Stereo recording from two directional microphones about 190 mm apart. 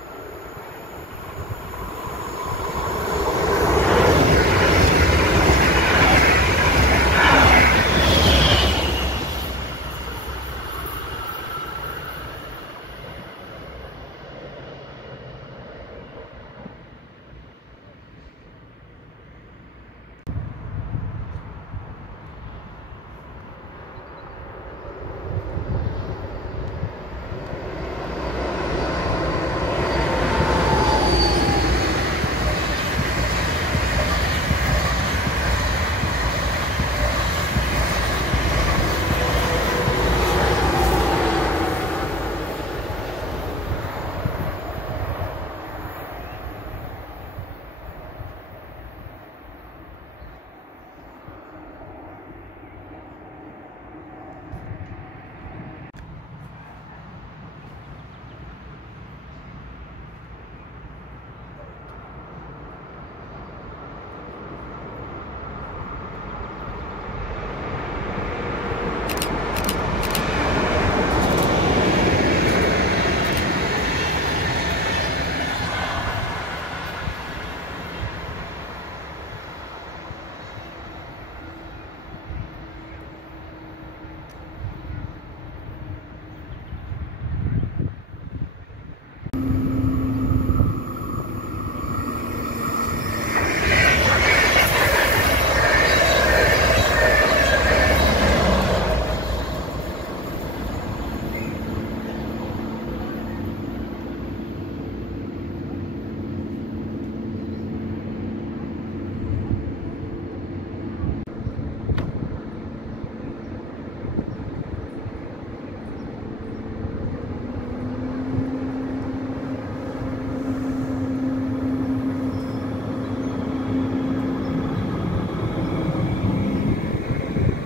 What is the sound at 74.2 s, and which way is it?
Train, 50° right (ahead or behind).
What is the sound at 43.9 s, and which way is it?
Vehicle, 10° right (ahead or behind).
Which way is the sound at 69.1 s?
45° left (ahead or behind).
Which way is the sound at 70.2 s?
5° right (ahead or behind).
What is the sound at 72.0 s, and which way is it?
Vehicle, 50° right (ahead or behind).